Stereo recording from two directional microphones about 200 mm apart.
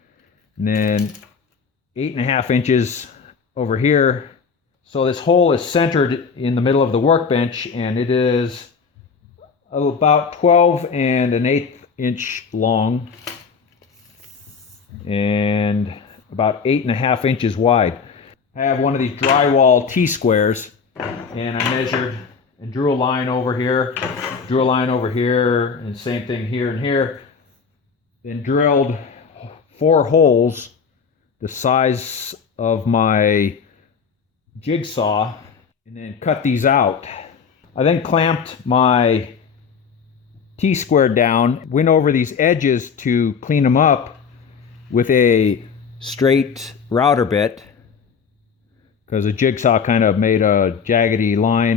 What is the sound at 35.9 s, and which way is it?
Speech, 35° left (ahead or behind).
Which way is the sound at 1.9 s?
30° left (ahead or behind).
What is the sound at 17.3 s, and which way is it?
Speech, 25° left (ahead or behind).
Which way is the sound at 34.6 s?
30° left (ahead or behind).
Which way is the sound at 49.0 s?
35° left (ahead or behind).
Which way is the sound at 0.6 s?
40° left (ahead or behind).